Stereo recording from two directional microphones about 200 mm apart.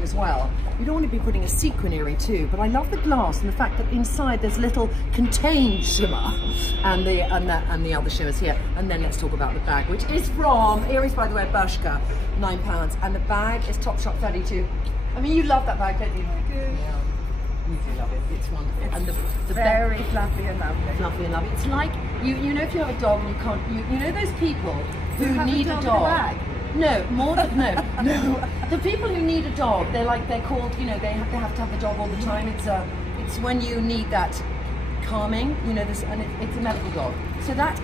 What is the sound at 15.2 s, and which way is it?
A woman's voice, centre (ahead or behind).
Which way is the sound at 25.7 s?
10° right (ahead or behind).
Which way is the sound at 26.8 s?
Centre (ahead or behind).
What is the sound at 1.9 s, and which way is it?
Speech, 25° left (ahead or behind).